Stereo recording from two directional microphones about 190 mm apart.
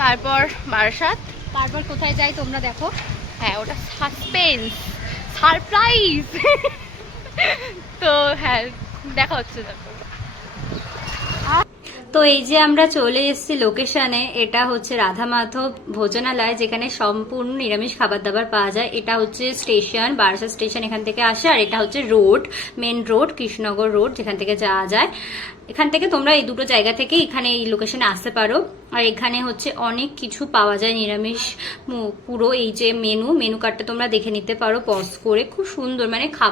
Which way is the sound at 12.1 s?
10° left (ahead or behind).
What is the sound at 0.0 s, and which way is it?
A woman's voice, 5° left (ahead or behind).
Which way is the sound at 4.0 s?
Centre (ahead or behind).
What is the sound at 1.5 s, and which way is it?
Speech, 25° right (ahead or behind).